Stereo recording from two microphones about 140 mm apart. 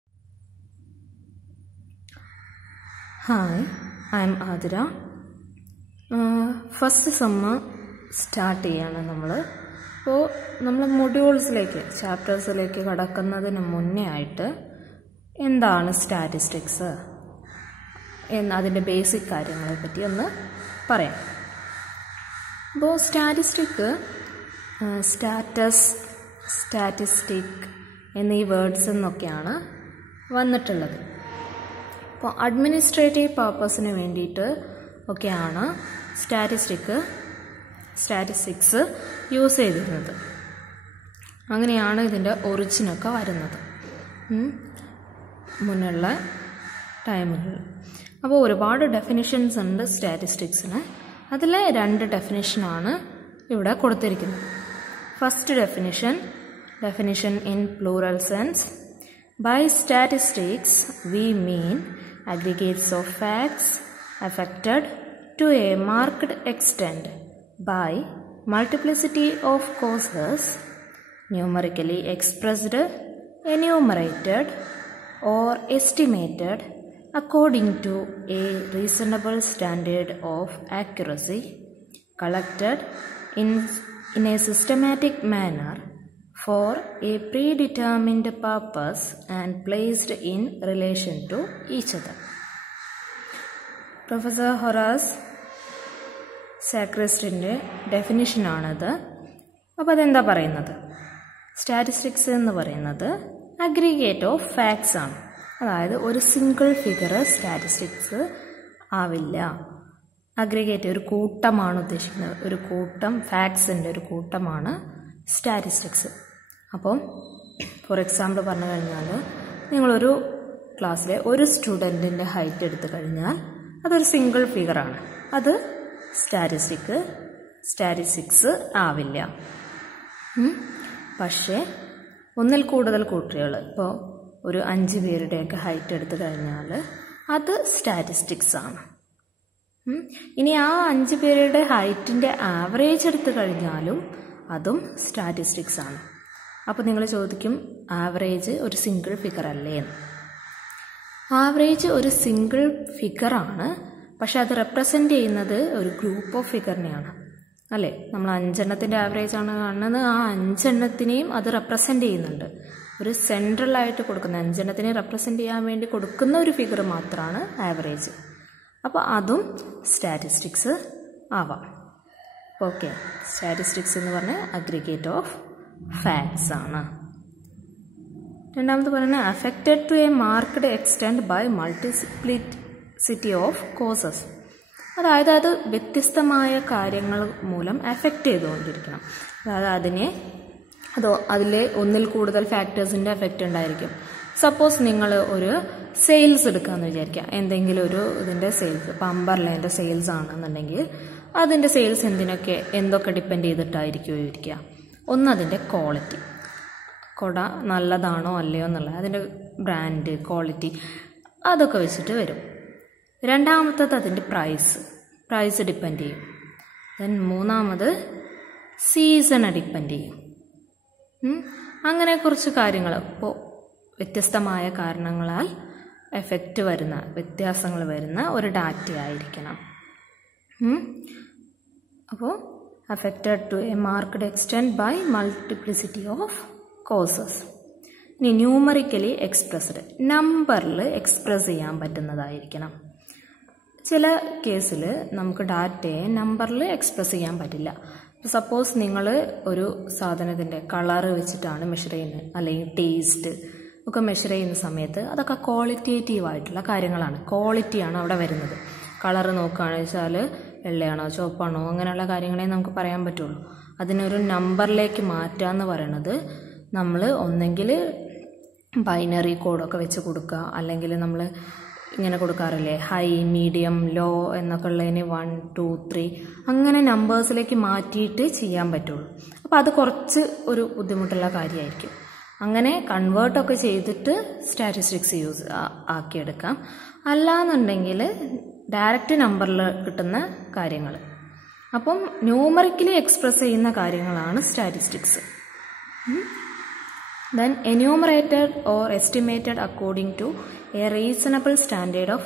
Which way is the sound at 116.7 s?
15° left (ahead or behind).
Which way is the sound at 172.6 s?
15° left (ahead or behind).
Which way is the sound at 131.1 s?
15° left (ahead or behind).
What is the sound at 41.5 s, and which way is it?
A woman's voice, 10° left (ahead or behind).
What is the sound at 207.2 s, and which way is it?
A woman's voice, 10° left (ahead or behind).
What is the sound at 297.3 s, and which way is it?
A woman's voice, 15° left (ahead or behind).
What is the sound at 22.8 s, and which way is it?
A woman's voice, 15° left (ahead or behind).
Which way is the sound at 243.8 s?
15° left (ahead or behind).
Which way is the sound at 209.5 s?
15° left (ahead or behind).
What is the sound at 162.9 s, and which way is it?
A woman's voice, 10° left (ahead or behind).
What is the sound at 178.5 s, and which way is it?
A woman's voice, 15° left (ahead or behind).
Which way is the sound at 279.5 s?
15° left (ahead or behind).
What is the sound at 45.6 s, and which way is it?
A woman's voice, 15° left (ahead or behind).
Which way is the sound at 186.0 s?
15° left (ahead or behind).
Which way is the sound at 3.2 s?
20° left (ahead or behind).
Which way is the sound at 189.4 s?
15° left (ahead or behind).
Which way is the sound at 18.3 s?
15° left (ahead or behind).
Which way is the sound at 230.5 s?
10° left (ahead or behind).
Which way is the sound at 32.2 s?
10° left (ahead or behind).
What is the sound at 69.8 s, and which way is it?
A woman's voice, 10° left (ahead or behind).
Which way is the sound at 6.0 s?
20° left (ahead or behind).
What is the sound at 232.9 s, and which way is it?
A woman's voice, 15° left (ahead or behind).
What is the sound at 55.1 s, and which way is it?
A woman's voice, 15° left (ahead or behind).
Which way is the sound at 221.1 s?
10° left (ahead or behind).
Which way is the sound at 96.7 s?
15° left (ahead or behind).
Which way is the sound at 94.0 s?
10° left (ahead or behind).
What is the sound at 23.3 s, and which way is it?
A woman's voice, 15° left (ahead or behind).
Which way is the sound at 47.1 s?
10° left (ahead or behind).